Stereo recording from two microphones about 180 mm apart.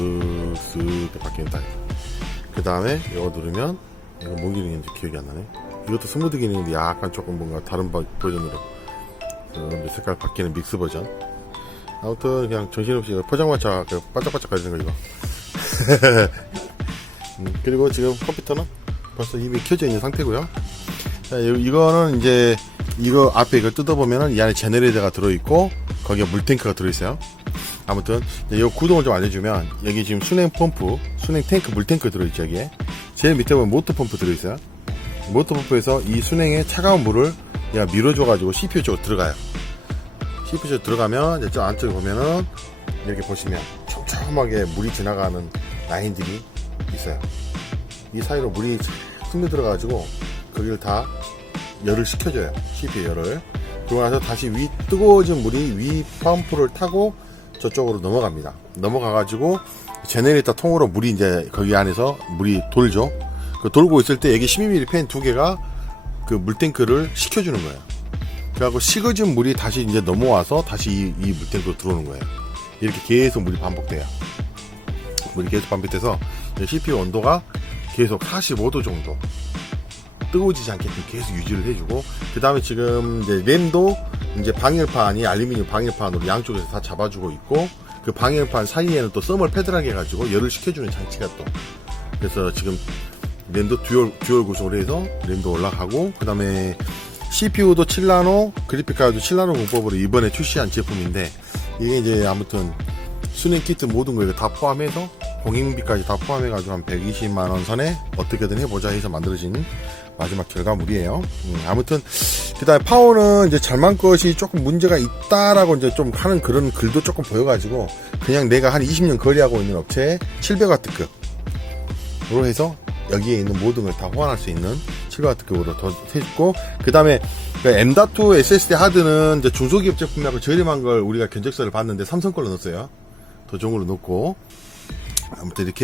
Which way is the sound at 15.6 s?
15° left (ahead or behind).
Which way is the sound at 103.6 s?
25° left (ahead or behind).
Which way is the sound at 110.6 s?
10° right (ahead or behind).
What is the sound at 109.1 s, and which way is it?
Speech, centre (ahead or behind).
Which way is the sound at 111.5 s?
Centre (ahead or behind).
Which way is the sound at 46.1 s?
Centre (ahead or behind).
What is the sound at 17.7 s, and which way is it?
Speech, 25° left (ahead or behind).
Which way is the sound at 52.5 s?
Centre (ahead or behind).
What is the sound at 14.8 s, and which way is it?
Music, centre (ahead or behind).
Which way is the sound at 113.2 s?
15° right (ahead or behind).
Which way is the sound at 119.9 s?
10° right (ahead or behind).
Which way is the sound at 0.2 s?
Centre (ahead or behind).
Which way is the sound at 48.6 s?
15° left (ahead or behind).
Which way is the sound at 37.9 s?
10° left (ahead or behind).